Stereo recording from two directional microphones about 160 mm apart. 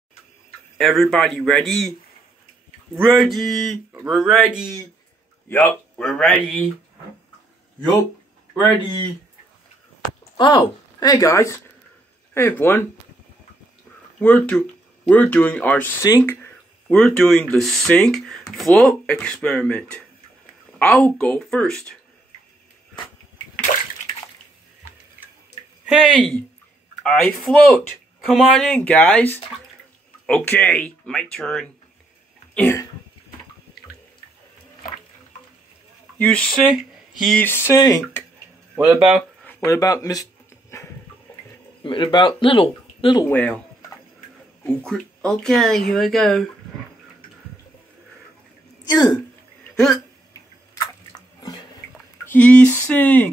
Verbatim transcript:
Everybody ready? Ready! We're ready! Yup, we're ready! Yup, ready! Oh, hey guys! Hey everyone! We're do we're doing our sink. We're doing the sink float experiment. I'll go first. Hey! I float! Come on in, guys! Okay, my turn. You say he sank. What about what about Miss what about little little whale? Okay, okay, here I go. He sank.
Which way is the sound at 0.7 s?
Centre (ahead or behind).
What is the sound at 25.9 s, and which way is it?
Speech, centre (ahead or behind).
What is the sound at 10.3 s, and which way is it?
Speech, 30° left (ahead or behind).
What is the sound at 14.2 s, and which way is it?
Speech, 10° left (ahead or behind).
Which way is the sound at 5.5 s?
10° left (ahead or behind).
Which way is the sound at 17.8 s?
Centre (ahead or behind).